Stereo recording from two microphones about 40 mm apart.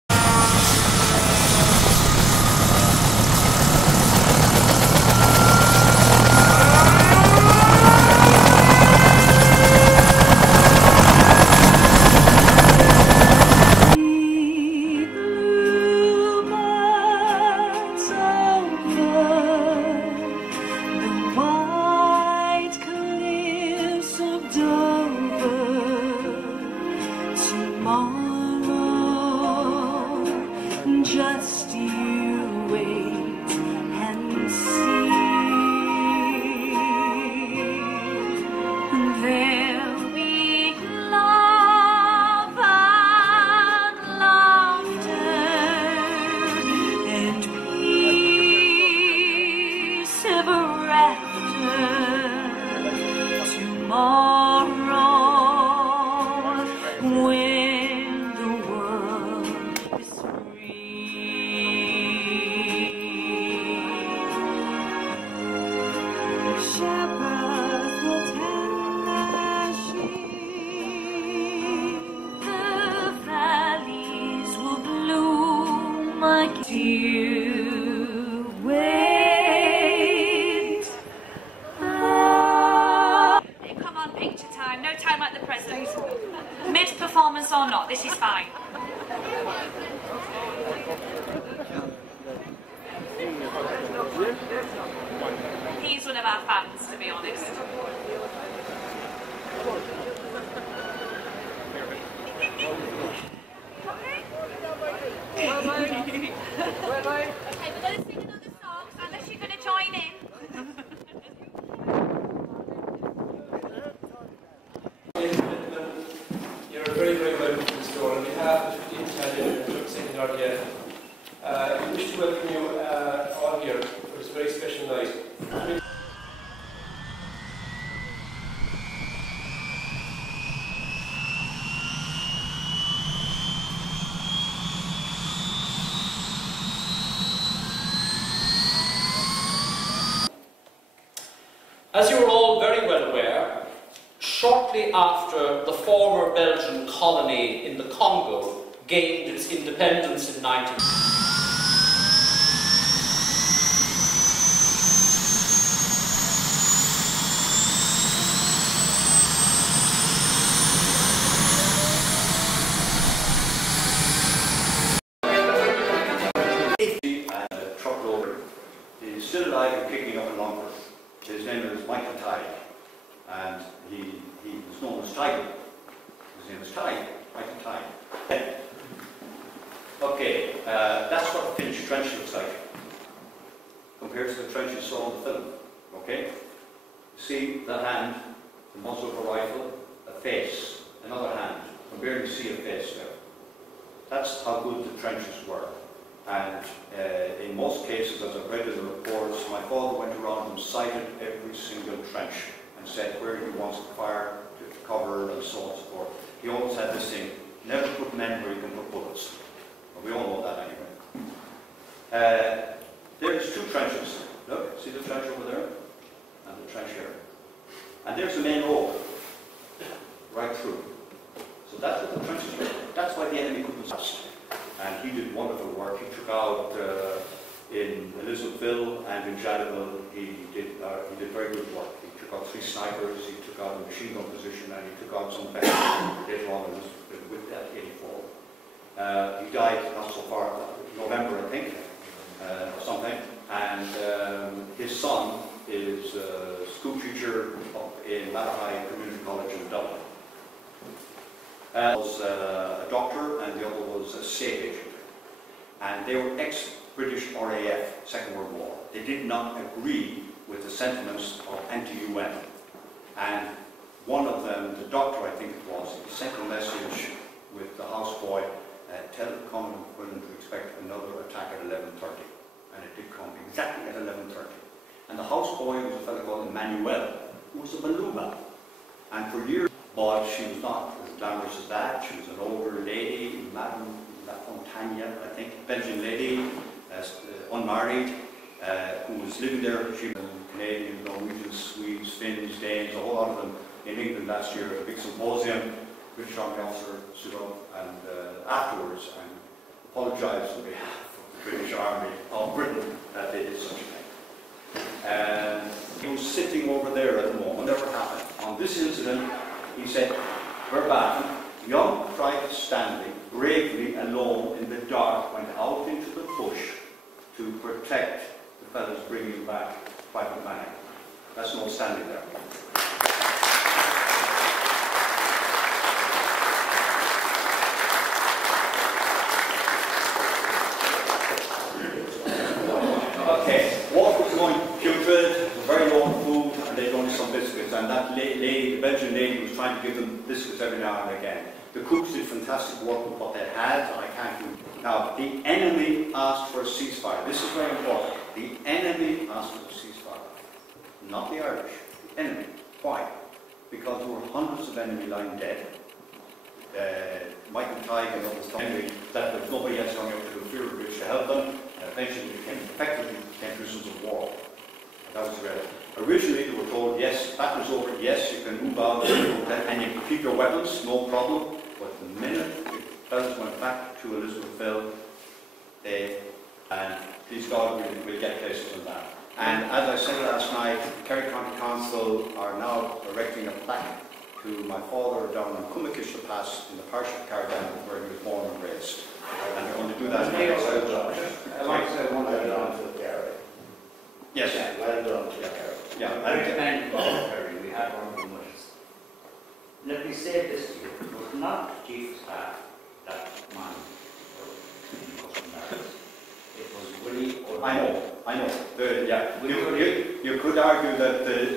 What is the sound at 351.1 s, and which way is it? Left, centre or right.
Speech, centre.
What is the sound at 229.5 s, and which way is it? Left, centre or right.
A man's voice, centre.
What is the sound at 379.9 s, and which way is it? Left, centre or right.
A man's voice, centre.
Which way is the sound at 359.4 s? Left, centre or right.
Left.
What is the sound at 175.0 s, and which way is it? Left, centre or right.
A man's voice, left.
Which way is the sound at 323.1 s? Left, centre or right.
Centre.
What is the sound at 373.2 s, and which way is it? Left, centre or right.
A man's voice, centre.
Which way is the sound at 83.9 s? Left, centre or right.
Right.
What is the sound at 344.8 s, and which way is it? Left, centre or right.
A man's voice, left.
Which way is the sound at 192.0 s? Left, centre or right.
Left.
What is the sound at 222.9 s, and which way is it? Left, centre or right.
Speech, centre.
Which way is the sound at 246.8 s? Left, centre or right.
Centre.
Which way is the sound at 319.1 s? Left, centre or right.
Left.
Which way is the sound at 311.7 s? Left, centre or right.
Left.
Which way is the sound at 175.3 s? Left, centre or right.
Centre.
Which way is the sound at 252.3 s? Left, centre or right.
Centre.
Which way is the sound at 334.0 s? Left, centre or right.
Centre.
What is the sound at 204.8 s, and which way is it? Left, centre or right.
Speech, centre.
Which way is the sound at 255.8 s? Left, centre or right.
Left.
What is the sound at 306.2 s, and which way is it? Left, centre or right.
Speech, centre.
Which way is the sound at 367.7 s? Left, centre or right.
Centre.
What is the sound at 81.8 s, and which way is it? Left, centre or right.
A capella, right.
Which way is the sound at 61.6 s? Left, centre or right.
Right.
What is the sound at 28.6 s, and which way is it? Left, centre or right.
Music, right.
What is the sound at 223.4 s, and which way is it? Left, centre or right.
A man's voice, centre.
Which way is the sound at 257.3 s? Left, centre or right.
Centre.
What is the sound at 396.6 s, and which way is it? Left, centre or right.
A man's voice, centre.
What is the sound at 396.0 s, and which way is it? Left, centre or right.
A man's voice, centre.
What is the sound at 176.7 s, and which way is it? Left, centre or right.
A man's voice, centre.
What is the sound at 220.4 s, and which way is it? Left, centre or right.
Speech, centre.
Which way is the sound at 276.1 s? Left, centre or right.
Centre.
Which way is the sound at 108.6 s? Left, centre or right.
Right.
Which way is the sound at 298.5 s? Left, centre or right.
Centre.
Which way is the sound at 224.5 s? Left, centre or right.
Left.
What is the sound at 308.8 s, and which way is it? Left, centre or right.
A man's voice, centre.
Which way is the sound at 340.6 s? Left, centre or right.
Centre.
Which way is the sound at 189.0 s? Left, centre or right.
Centre.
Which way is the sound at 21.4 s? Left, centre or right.
Right.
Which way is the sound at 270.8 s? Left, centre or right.
Centre.